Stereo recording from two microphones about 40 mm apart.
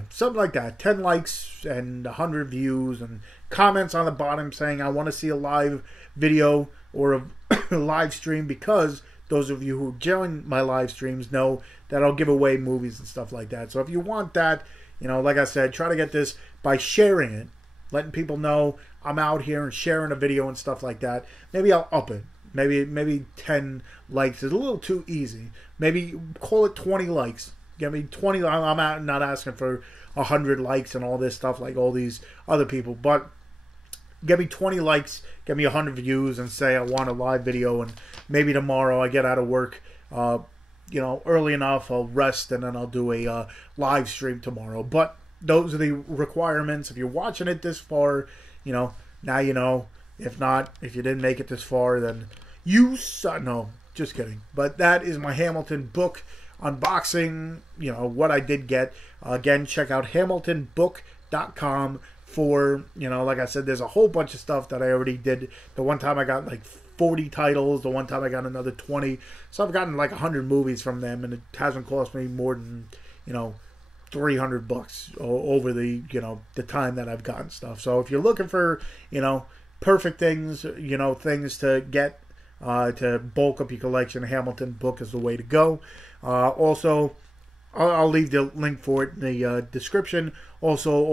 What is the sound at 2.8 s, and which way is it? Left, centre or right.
Speech, right.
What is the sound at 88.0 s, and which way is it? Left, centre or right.
Speech, centre.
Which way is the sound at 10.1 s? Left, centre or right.
Centre.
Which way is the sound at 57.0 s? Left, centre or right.
Centre.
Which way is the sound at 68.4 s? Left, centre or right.
Centre.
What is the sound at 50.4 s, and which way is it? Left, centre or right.
Speech, centre.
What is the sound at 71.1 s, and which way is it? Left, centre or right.
Speech, centre.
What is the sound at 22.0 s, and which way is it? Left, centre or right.
Speech, centre.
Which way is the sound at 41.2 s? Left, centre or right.
Centre.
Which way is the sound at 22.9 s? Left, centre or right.
Centre.